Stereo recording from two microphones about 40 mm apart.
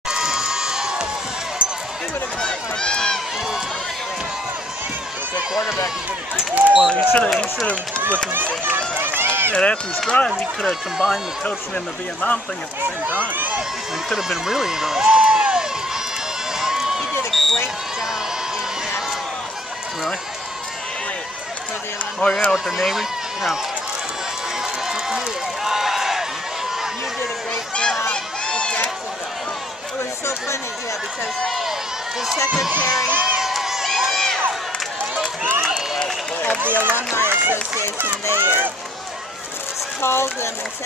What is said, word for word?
Well, he should have, he should have, with his, at Athens Drive, he could have combined the coaching and the Vietnam thing at the same time. And it could have been really interesting. He did a great job in nationals. Really? Great. For the Olympics. Oh yeah, with the Navy? Yeah. You did a great job in Jacksonville. It was so funny, yeah, because the secretary of the Alumni Association there called them and said,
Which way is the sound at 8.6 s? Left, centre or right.
Right.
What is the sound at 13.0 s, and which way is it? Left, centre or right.
Speech, right.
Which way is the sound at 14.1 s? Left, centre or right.
Centre.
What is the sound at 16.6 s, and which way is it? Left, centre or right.
Run, centre.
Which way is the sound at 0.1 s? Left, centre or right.
Centre.